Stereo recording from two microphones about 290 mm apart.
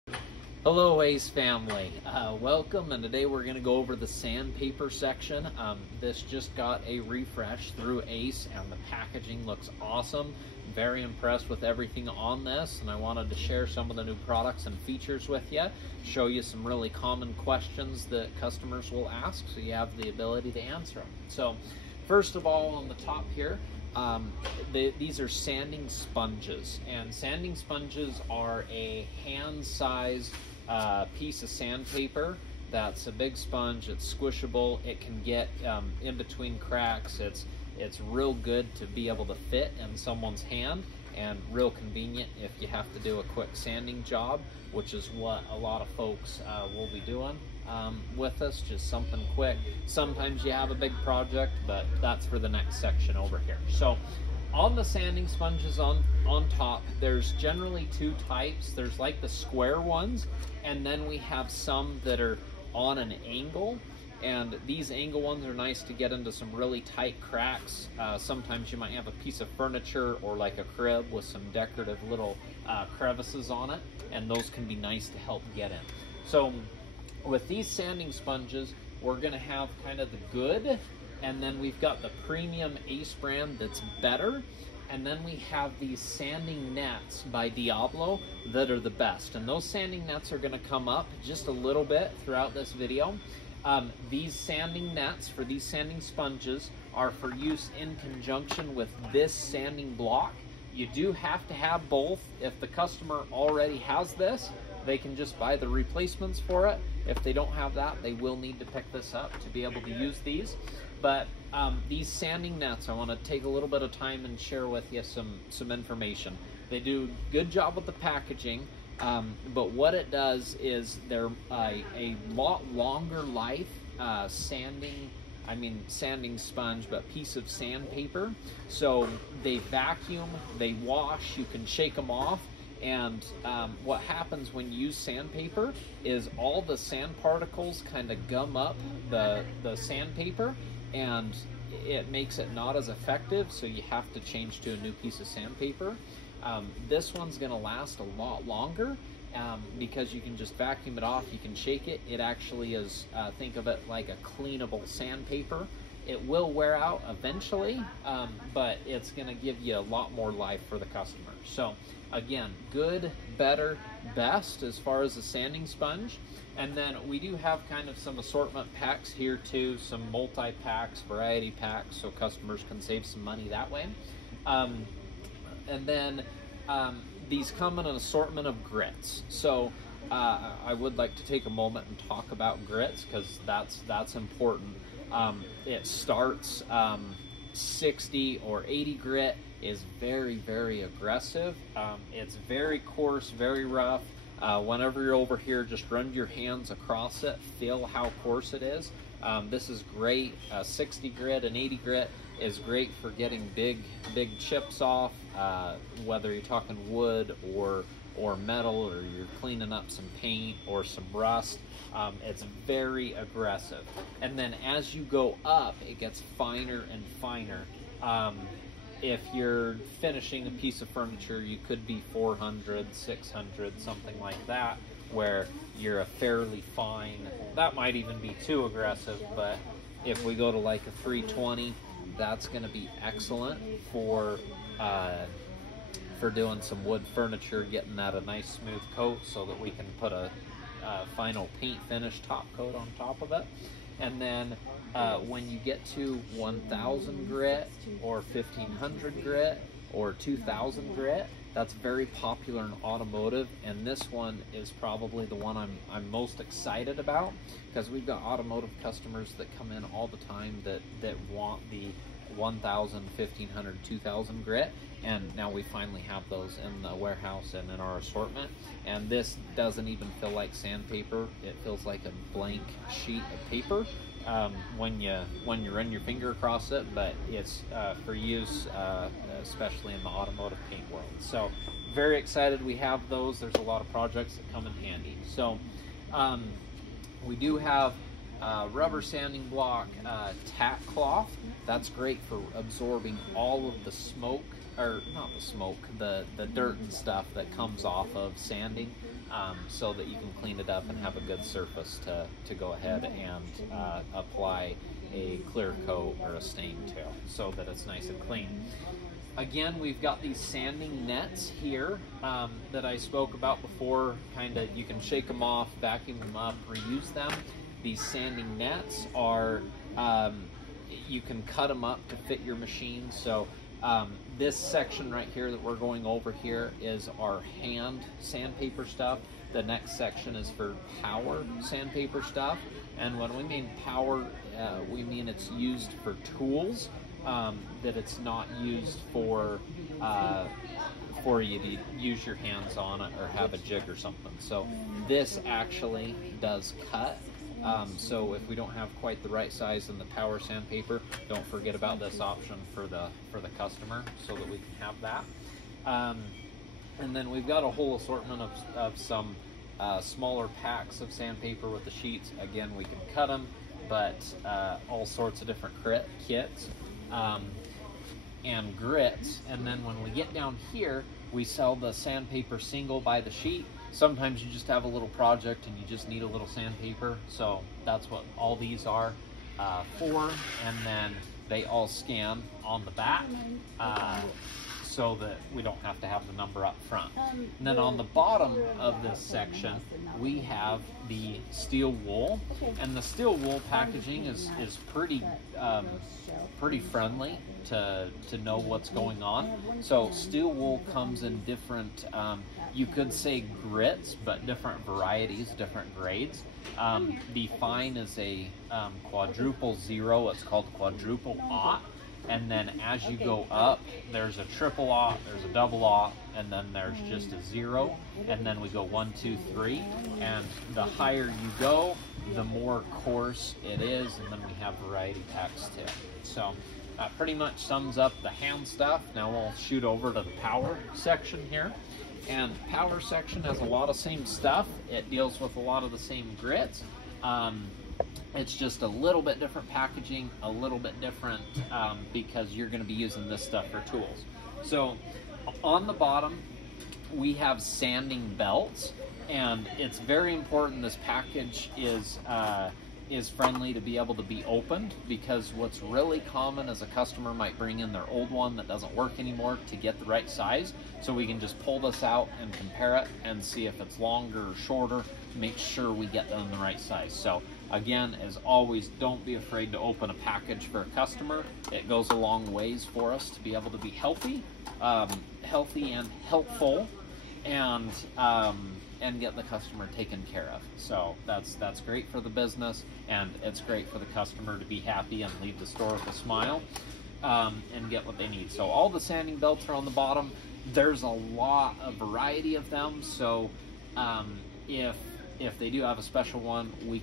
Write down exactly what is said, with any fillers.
Hello Ace family, uh, welcome, and today we're going to go over the sandpaper section. Um, this just got a refresh through Ace and the packaging looks awesome. Very impressed with everything on this, and I wanted to share some of the new products and features with you, show you some really common questions that customers will ask so you have the ability to answer them. So first of all, on the top here, Um, the, these are sanding sponges, and sanding sponges are a hand-sized uh, piece of sandpaper that's a big sponge. It's squishable. It can get um, in between cracks. It's it's real good to be able to fit in someone's hand, and real convenient if you have to do a quick sanding job, which is what a lot of folks uh, will be doing um, with us, just something quick. Sometimes you have a big project, but that's for the next section over here. So on the sanding sponges on, on top, there's generally two types. There's like the square ones, and then we have some that are on an angle. And these angle ones are nice to get into some really tight cracks. Uh, sometimes you might have a piece of furniture or like a crib with some decorative little uh, crevices on it, and those can be nice to help get in. So with these sanding sponges, we're gonna have kind of the good, and then we've got the premium Ace brand that's better, and then we have these sanding nets by Diablo that are the best. And those sanding nets are gonna come up just a little bit throughout this video. Um, these sanding nets for these sanding sponges are for use in conjunction with this sanding block. You do have to have both. If the customer already has this, they can just buy the replacements for it. If they don't have that, they will need to pick this up to be able to use these. But um, these sanding nets, I want to take a little bit of time and share with you some, some information. They do a good job with the packaging. Um, but what it does is they're uh, a lot longer life uh, sanding, I mean sanding sponge, but piece of sandpaper. So they vacuum, they wash, you can shake them off. And um, what happens when you use sandpaper is all the sand particles kind of gum up the, the sandpaper, and it makes it not as effective, so you have to change to a new piece of sandpaper. Um, this one's gonna last a lot longer um, because you can just vacuum it off, you can shake it. It actually is, uh, think of it like a cleanable sandpaper. It will wear out eventually, um, but it's gonna give you a lot more life for the customer. So again, good, better, best as far as the sanding sponge. And then we do have kind of some assortment packs here too, some multi-packs, variety packs, so customers can save some money that way. Um, And then um, these come in an assortment of grits. So uh, I would like to take a moment and talk about grits, because that's that's important. Um, it starts um, sixty or eighty grit is very, very aggressive. Um, it's very coarse, very rough. Uh, whenever you're over here, just run your hands across it, feel how coarse it is. Um, this is great. Uh, sixty grit and eighty grit is great for getting big, big chips off, uh, whether you're talking wood or or metal, or you're cleaning up some paint or some rust. Um, it's very aggressive. And then as you go up, it gets finer and finer. Um, if you're finishing a piece of furniture, you could be four hundred, six hundred, something like that, where you're a fairly fine, that might even be too aggressive, but if we go to like a three twenty, that's going to be excellent for uh, for doing some wood furniture, getting that a nice smooth coat so that we can put a, a final paint finish top coat on top of it. And then uh, when you get to one thousand grit or fifteen hundred grit or two thousand grit, that's very popular in automotive, and this one is probably the one I'm, I'm most excited about, because we've got automotive customers that come in all the time that, that want the one thousand, fifteen hundred, two thousand grit, and now we finally have those in the warehouse and in our assortment. And this doesn't even feel like sandpaper. It feels like a blank sheet of paper um, when you when you run your finger across it, but it's uh, for use uh, especially in the automotive paint world. So very excited we have those. There's a lot of projects that come in handy. So um, we do have Uh, rubber sanding block uh, tack cloth. That's great for absorbing all of the smoke, or not the smoke, the, the dirt and stuff that comes off of sanding, um, so that you can clean it up and have a good surface to, to go ahead and uh, apply a clear coat or a stain to, so that it's nice and clean. Again, we've got these sanding nets here um, that I spoke about before. Kind of, you can shake them off, vacuum them up, reuse them. These sanding nets are, um, you can cut them up to fit your machine. So um, this section right here that we're going over here is our hand sandpaper stuff. The next section is for power sandpaper stuff. And when we mean power, uh, we mean it's used for tools, um, that it's not used for uh, for you to use your hands on it or have a jig or something. So this actually does cut. Um, so if we don't have quite the right size in the power sandpaper, don't forget about this option for the for the customer, so that we can have that. Um, and then we've got a whole assortment of, of some uh, smaller packs of sandpaper with the sheets. Again, we can cut them, but uh, all sorts of different grit kits um, and grits. And then when we get down here, we sell the sandpaper single by the sheet. Sometimes you just have a little project and you just need a little sandpaper, so that's what all these are uh, for. And then they all scan on the back, uh, so that we don't have to have the number up front. And then on the bottom of this section, we have the steel wool, and the steel wool packaging is is pretty um, pretty friendly to to know what's going on. So steel wool comes in different, um, you could say grits, but different varieties, different grades. Um, the fine is a um, quadruple zero. It's called quadruple aught. And then as you go up, there's a triple aught, there's a double aught, and then there's just a zero. And then we go one, two, three. And the higher you go, the more coarse it is. And then we have variety packs too. So that pretty much sums up the hand stuff. Now we'll shoot over to the power section here. And power section has a lot of same stuff. It deals with a lot of the same grits. Um, It's just a little bit different packaging, a little bit different um, because you're going to be using this stuff for tools. So on the bottom, we have sanding belts, and it's very important this package is uh, is friendly to be able to be opened, because what's really common is a customer might bring in their old one that doesn't work anymore to get the right size. So we can just pull this out and compare it and see if it's longer or shorter, make sure we get them in the right size. So again, as always, don't be afraid to open a package for a customer. It goes a long ways for us to be able to be healthy, um, healthy and helpful, and um, and get the customer taken care of. So that's that's great for the business, and it's great for the customer to be happy and leave the store with a smile, um, and get what they need. So all the sanding belts are on the bottom. There's a lot of variety of them. So um, if if they do have a special one, we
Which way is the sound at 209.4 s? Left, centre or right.
Centre.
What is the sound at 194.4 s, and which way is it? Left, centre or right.
Speech, centre.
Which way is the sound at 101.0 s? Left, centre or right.
Centre.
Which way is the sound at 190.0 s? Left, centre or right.
Centre.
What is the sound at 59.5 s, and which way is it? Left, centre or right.
Speech, centre.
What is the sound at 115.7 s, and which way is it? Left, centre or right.
Speech, centre.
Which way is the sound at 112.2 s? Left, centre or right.
Centre.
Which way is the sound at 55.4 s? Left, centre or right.
Centre.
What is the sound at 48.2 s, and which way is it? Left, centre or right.
Speech, centre.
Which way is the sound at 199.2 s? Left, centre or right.
Centre.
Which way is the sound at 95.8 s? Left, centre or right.
Centre.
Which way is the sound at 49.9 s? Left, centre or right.
Centre.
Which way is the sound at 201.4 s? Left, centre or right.
Centre.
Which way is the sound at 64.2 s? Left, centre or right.
Centre.